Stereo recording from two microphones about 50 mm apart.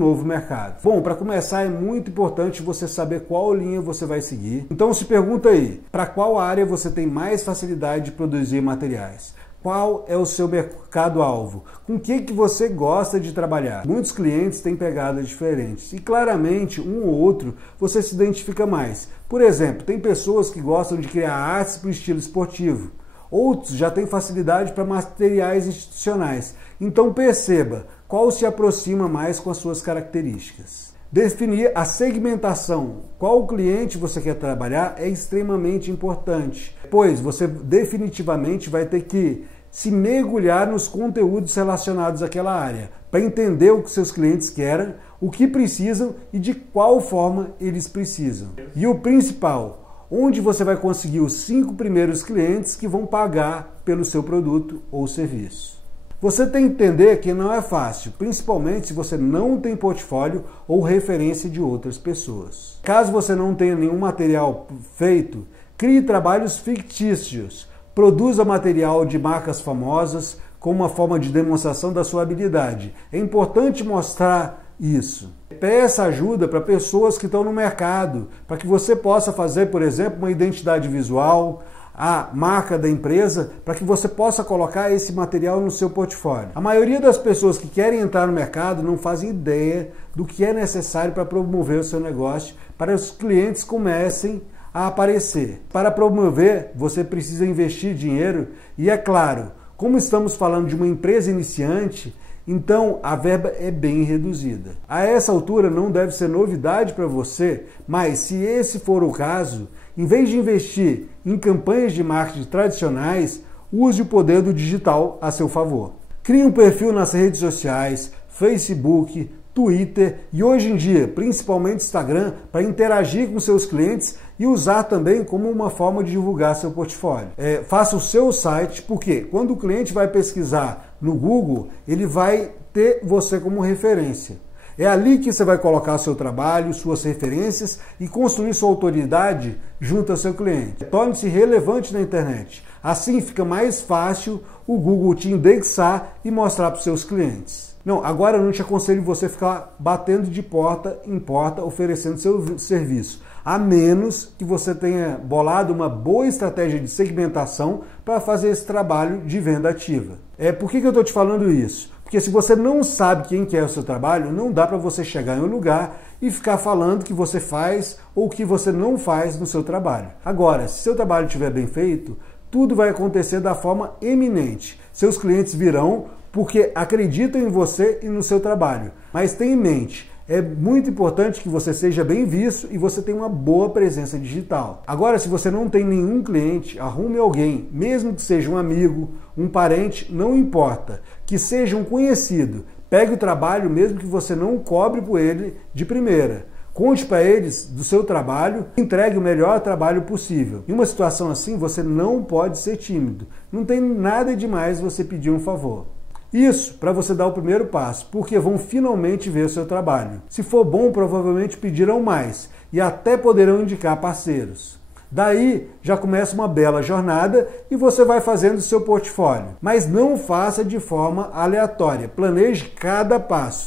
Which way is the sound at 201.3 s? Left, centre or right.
Left.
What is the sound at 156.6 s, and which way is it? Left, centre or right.
Speech, left.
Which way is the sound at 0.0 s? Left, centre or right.
Left.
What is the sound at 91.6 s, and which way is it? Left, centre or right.
Speech, left.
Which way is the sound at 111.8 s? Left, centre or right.
Left.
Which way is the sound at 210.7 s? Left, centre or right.
Left.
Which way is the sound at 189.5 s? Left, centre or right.
Left.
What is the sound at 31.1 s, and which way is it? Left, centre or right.
Speech, left.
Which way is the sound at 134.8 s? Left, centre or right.
Left.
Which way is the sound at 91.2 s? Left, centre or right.
Left.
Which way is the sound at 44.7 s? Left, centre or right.
Left.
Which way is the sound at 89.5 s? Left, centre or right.
Left.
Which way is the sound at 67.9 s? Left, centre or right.
Left.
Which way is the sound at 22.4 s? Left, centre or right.
Left.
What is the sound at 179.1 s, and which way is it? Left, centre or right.
Speech, left.